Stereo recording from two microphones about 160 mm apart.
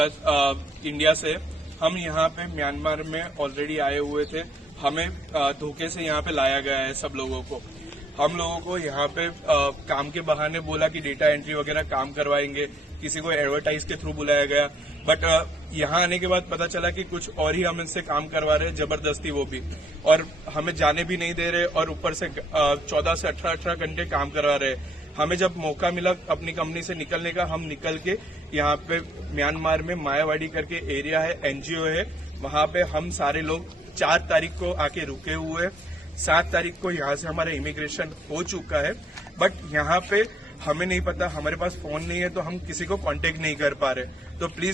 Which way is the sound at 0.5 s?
Centre (ahead or behind).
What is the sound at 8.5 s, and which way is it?
A man's voice, 10° right (ahead or behind).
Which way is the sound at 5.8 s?
40° right (ahead or behind).